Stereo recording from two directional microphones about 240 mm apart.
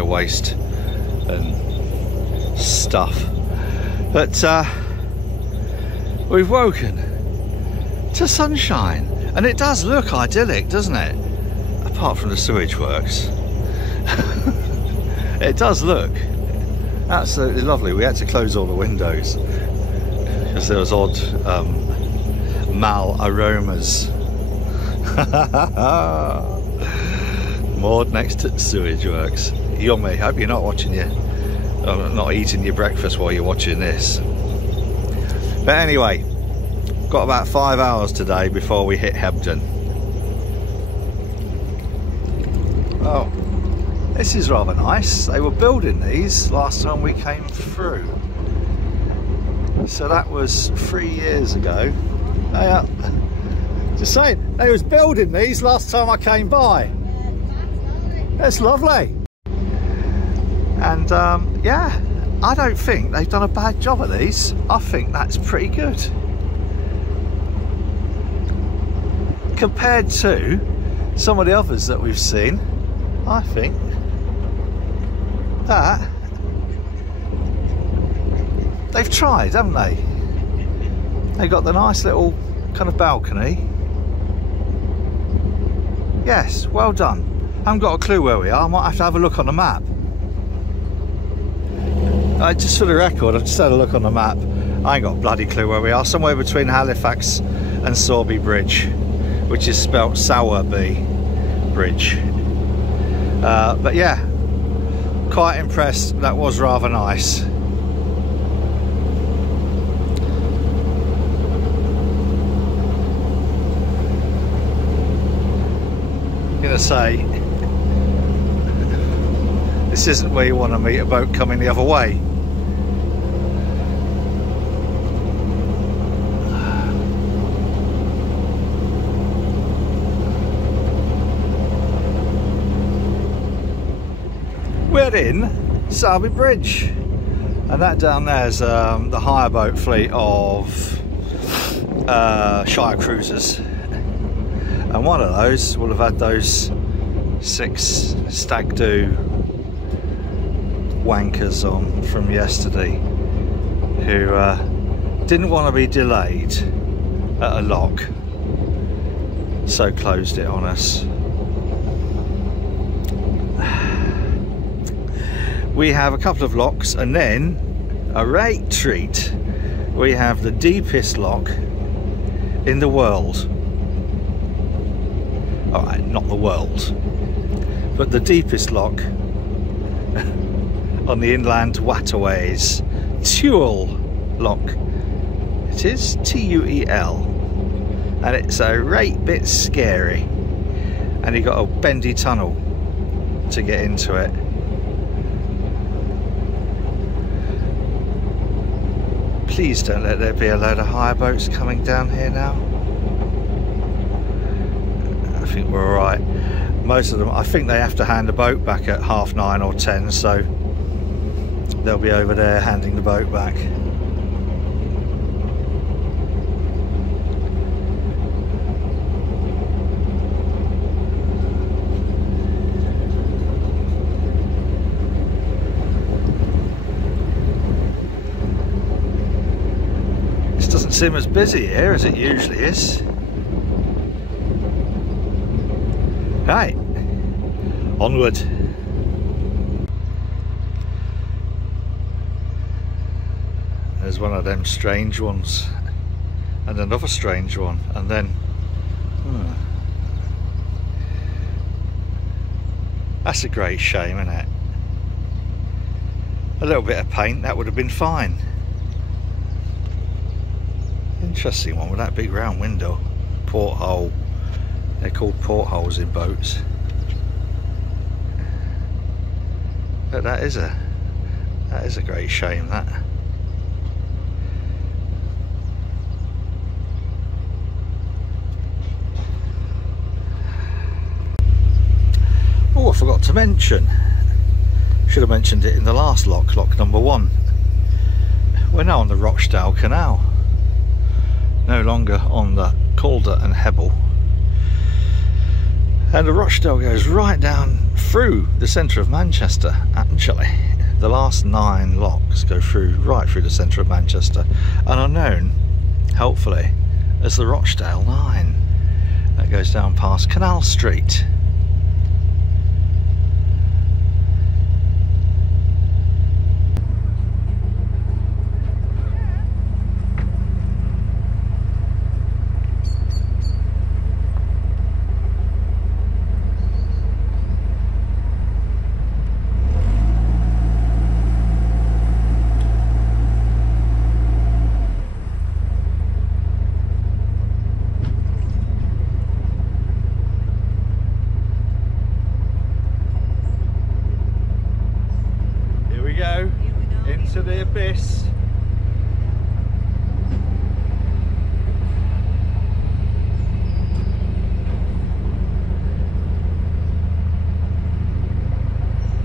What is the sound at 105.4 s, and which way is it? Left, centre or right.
Speech, centre.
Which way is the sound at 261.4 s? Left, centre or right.
Centre.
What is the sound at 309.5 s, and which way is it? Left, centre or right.
Speech, centre.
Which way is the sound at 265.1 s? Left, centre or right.
Left.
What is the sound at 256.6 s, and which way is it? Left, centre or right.
Speech, centre.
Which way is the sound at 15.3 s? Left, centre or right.
Centre.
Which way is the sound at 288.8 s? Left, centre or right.
Centre.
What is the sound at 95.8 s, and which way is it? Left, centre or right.
Speech, centre.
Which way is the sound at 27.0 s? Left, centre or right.
Centre.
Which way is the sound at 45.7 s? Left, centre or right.
Centre.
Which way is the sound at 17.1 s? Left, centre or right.
Centre.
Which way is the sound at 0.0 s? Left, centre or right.
Centre.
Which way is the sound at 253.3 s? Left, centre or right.
Centre.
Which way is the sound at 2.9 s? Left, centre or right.
Centre.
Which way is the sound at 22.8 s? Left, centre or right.
Centre.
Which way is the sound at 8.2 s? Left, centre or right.
Centre.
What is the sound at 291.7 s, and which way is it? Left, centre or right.
Speech, centre.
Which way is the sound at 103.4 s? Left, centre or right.
Centre.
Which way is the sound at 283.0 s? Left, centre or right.
Centre.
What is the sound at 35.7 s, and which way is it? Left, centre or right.
Speech, centre.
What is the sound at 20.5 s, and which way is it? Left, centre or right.
Speech, centre.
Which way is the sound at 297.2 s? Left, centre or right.
Centre.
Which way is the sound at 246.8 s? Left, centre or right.
Centre.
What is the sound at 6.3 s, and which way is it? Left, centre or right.
Speech, centre.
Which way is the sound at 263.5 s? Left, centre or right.
Centre.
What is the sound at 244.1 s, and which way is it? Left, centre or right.
Speech, centre.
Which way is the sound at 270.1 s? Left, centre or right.
Centre.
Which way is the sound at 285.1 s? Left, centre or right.
Centre.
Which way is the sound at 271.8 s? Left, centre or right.
Centre.